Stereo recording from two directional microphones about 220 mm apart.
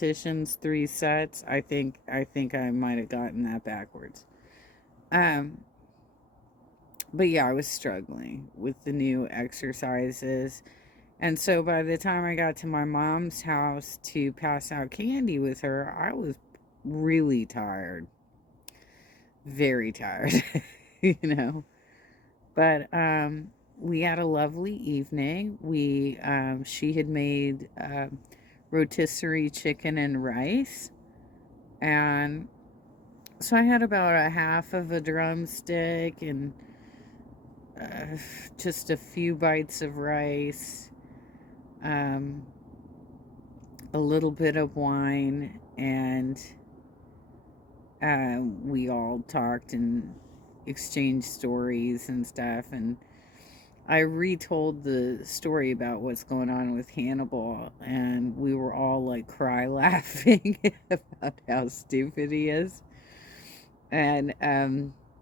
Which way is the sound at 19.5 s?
40° left (ahead or behind).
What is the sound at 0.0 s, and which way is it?
Speech, 40° left (ahead or behind).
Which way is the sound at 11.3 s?
40° left (ahead or behind).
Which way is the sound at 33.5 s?
55° left (ahead or behind).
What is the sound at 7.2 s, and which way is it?
Speech, 40° left (ahead or behind).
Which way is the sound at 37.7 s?
45° left (ahead or behind).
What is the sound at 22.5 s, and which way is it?
Speech, 45° left (ahead or behind).